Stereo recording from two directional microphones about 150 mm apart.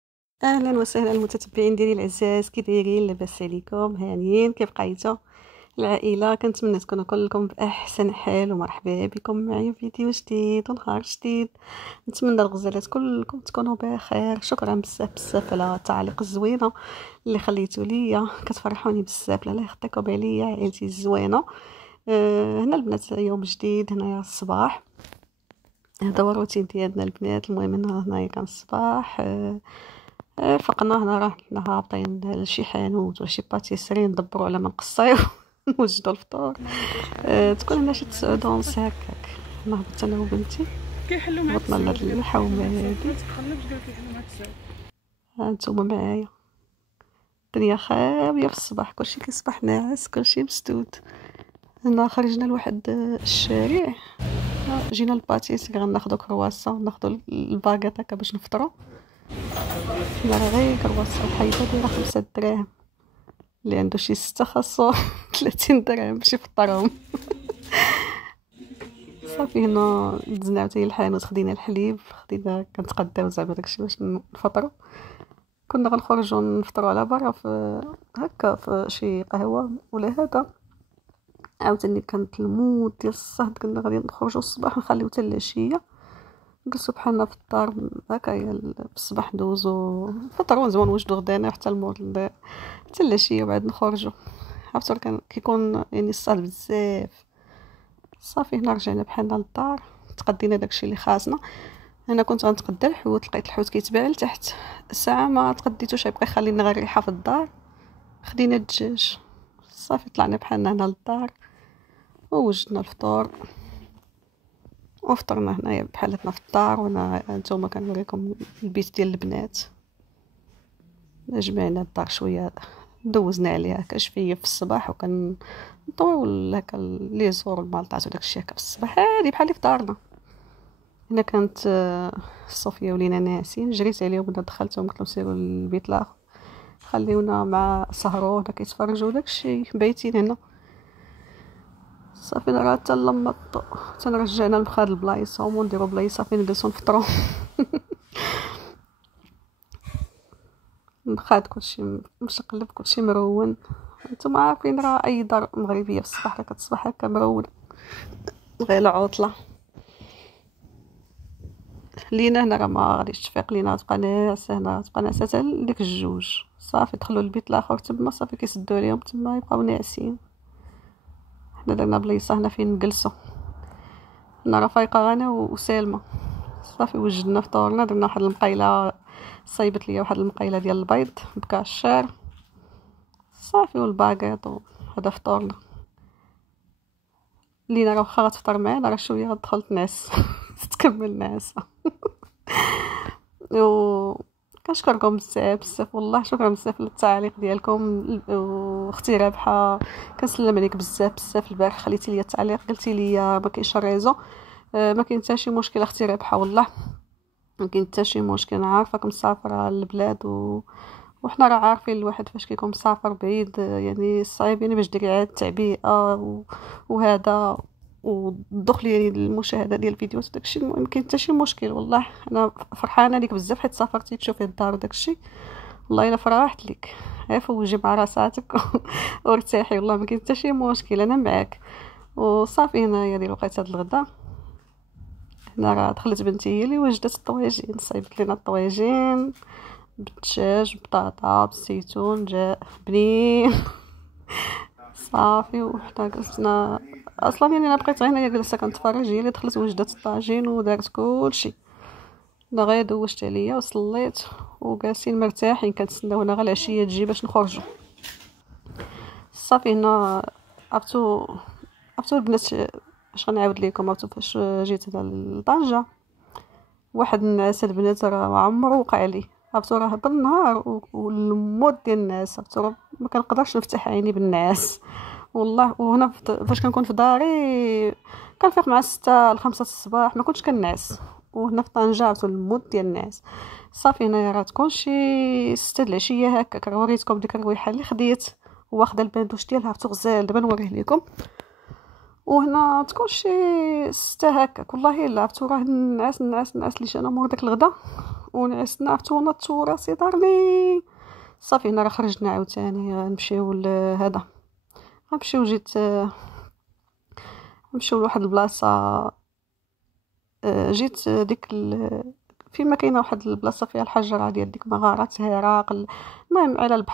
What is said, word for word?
اهلا وسهلا المتتبعين ديالي العزاز، كي دايرين؟ لاباس عليكم؟ هانيين؟ كيف بقيتوا العائله؟ كنتمنى تكونوا كلكم باحسن حال، ومرحبا بكم معايا في فيديو جديد ونهار جديد. نتمنى الغزالات كلكم تكونوا بخير. شكرا بزاف بزاف على التعليق الزوينه اللي خليتوا ليا، كتفرحوني بزاف. الله يخطيكم عليا عائلتي الزوينه. أه هنا البنات يوم جديد، هنايا الصباح، هذا هو الروتين ديالنا البنات. المهم هنايا كان الصباح أه فقنا هنا، راه حنا هابطين لشي حانوت ولا شي باتيسري ندبروا على ما نقصيو نوجدوا الفطور. أه تكون لنا شي تسعة ونص هكاك. ما هبطت انا وبنتي كيحلوا مع بطنا لهاد الحومه هادي. ها نتوما معايا، الدنيا خاويه في الصباح، كلشي كيصبح ناعس، كلشي مسدود. هنا خرجنا لواحد الشارع، جينا للباتيسري غناخذوا كرواسون، ناخذوا الباكاط هكا باش نفطروا. لا غير كرواسون الحيطه دايره خمسة دراهم، اللي عنده شي ستة خاصو ثلاثين درهم باش يفطرهم. صافي هنا دزنا حتى الحانوت، خدينا الحليب، خدينا كنتقداو زعما داكشي باش نفطروا. كنا غنخرجوا نفطروا على برا في هكا في شي قهوه ولا هذا. عاوتاني كانت الموت ديال الصهد، كنا غادي نخرجوا الصباح نخليو حتى العشيه، نجلسوا بحالنا في الدار هكايا في الصباح، ندوزو فطروا زعما نوجدوا غدانا حتى المول حتى العشيه، وبعد نخرجوا. عرفتوا كان كيكون يعني الصهد بزاف. صافي هنا رجعنا بحالنا للدار، تقدينا داكشي اللي خاصنا. انا كنت غنتقدى الحوت، لقيت الحوت كيتباع لتحت، الساعه ما تقديتوش، يبقى يخلي لنا غير الريحه في الدار. خدينا الدجاج. صافي طلعنا بحالنا هنا للدار ووجدنا الفطور وفطرنا هنايا بحالتنا في الدار. وانا نتوما كنوريكم البيت ديال البنات، جمعنا الدار شويه، دوزنا عليها هكا شويه في الصباح، وكنطويو هكا لي زور المالطات وداكشي هكا في الصباح عادي بحال اللي في دارنا. هنا كانت صوفيا ولينا ناعسين، جريت عليهم وبدا دخلتهم قلت لهم سيروا للبيت الاخر، خليونا مع سهروا هنا كيتفرجوا داكشي، بايتين هنا. صافي راه حتى لما تنرجعنا لهاد البلايص هما نديرو بلايصه فين نجلسو نفطرو. مخاد كلشي مشقلب، كلشي مرون. نتوما عارفين راه اي دار مغربيه في الصباح راه كتصبح هكا مرونه غير العطله. لينا هنا راه ما غاديش تفيق لينا، تبقى ناعسه هنا، تبقى ناعسه حتى ديك الجوج صافي دخلوا للبيت الاخر تما صافي كيسدوا عليهم تما يبقاو ناعسين. حنا درنا بلايصه هنا فين نجلسوا، انا راه فايقه انا وسالمه صافي وجدنا فطورنا، درنا واحد المقيله، صايبت ليا واحد المقيله ديال البيض بكاشير صافي والباكيط وهذا فطورنا. لينا راه واخا غتفطر معانا راه شويه غتدخل تنعس تكمل نعاسه. و كنشكركم بزاف بزاف والله، شكرا بزاف للتعاليق ديالكم. واختي رابحه كنسلم عليك بزاف بزاف، البارح خليتي لي التعليق قلتي لي ما كاينش الريزو، ما كاين حتى شي مشكل اختي رابحه والله ما كاين حتى شي مشكل. انا عارفاك مسافره للبلاد و وحنا راه عارفين الواحد فاش كيكون مسافر بعيد يعني صعيب يعني باش ديري عاد تعبئه و... وهذا ودخل يعني المشاهده ديال الفيديوهات وداكشي. ما كاين حتى شي مشكل والله، انا فرحانه ليك بزاف حيت سافرتي تشوفي الدار وداكشي، والله الا فرحت لك. ها فوجي مع راساتك وارتاحي والله ما كاين حتى شي مشكل، انا معاك. وصافي هنايا ديال وقيت هاد الغدا، هنا راه دخلت بنتي هي اللي وجدت الطواجين، صايبت لينا الطواجين بالدجاج بطاطا بالزيتون جاء بنين صافي. وحنا جلسنا اصلا يعني انا بقيت غير هنايا جالسه كنتفرج، هي اللي دخلت وجدت الطاجين ودارت كلشي، انا غير دوشت عليا وصليت وجالسين مرتاحين كنتسناو هنا غير العشيه تجي باش نخرجوا صافي. هنا عرفتو عرفتو البنات اش غنعاود لكم، عرفتو فاش جيت هنا لطنجه واحد النعاس البنات راه عمرو وقع عليه، عرفتو راه بالنهار والمود ديال النعاس، عرفتو ما كنقدرش نفتح عيني بالنعاس والله. وهنا فاش كنكون في داري كنفيق مع ستة لخمسة الصباح ما كنتش كنعس، وهنا في طنجه عرفتو المود ديال النعاس صافي. هنايا راه تكون شي ستة د العشيه هكاك، راه وريتكم ديك الرويحه اللي خديت واخده الباندوش ديالها عرفتو غزال، دابا نوريه لكم. وهنا تكون شي ستة هكاك والله الا عرفتو راه نعس نعس نعس ليش انا مور داك الغدا ونعسنا عرفتو نطو راسي دارني صافي. هنا راه خرجنا عاوتاني نمشيو لهذا، غنمشيو جيت نمشيو لواحد البلاصه، جيت ديك فيما كاينه واحد البلاصه فيها الحجره ديال ديك مغارات هرقل، المهم على البحر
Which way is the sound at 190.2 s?
30° left (ahead or behind).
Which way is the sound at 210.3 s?
10° right (ahead or behind).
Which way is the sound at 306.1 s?
25° left (ahead or behind).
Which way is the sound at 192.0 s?
10° left (ahead or behind).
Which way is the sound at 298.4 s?
5° left (ahead or behind).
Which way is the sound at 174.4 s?
5° left (ahead or behind).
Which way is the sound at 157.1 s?
10° right (ahead or behind).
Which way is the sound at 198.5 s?
15° right (ahead or behind).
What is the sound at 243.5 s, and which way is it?
Speech, 30° left (ahead or behind).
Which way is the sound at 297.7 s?
30° left (ahead or behind).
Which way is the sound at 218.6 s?
Centre (ahead or behind).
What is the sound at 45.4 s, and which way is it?
Speech, 5° right (ahead or behind).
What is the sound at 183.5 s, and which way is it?
Speech, 5° left (ahead or behind).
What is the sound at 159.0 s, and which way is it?
Speech, 30° left (ahead or behind).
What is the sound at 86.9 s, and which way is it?
Speech, centre (ahead or behind).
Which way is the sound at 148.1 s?
Centre (ahead or behind).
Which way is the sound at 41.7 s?
5° right (ahead or behind).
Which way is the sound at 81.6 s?
10° left (ahead or behind).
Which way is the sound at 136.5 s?
Centre (ahead or behind).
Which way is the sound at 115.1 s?
5° right (ahead or behind).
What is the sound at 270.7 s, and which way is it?
Speech, 10° right (ahead or behind).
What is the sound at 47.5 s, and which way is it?
Speech, centre (ahead or behind).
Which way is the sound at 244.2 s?
10° left (ahead or behind).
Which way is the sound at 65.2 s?
Centre (ahead or behind).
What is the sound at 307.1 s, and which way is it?
Speech, 10° left (ahead or behind).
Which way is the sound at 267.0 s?
10° left (ahead or behind).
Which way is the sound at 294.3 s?
10° left (ahead or behind).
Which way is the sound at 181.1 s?
5° left (ahead or behind).